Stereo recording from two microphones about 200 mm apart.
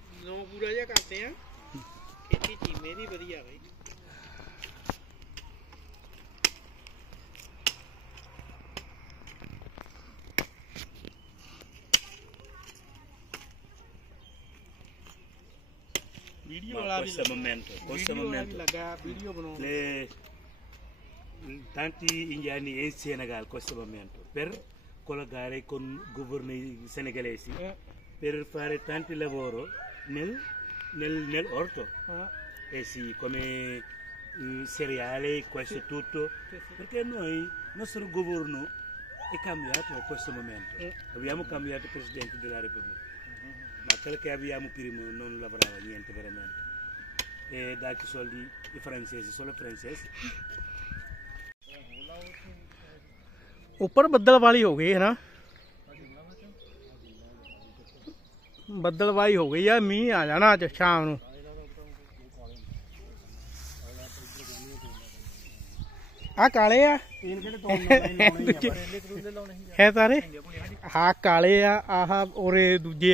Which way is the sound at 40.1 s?
20° left (ahead or behind).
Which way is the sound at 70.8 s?
10° right (ahead or behind).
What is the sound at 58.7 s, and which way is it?
Speech, 15° left (ahead or behind).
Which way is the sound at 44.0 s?
55° left (ahead or behind).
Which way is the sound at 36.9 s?
20° left (ahead or behind).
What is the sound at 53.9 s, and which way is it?
Speech, 5° left (ahead or behind).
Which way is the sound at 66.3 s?
5° left (ahead or behind).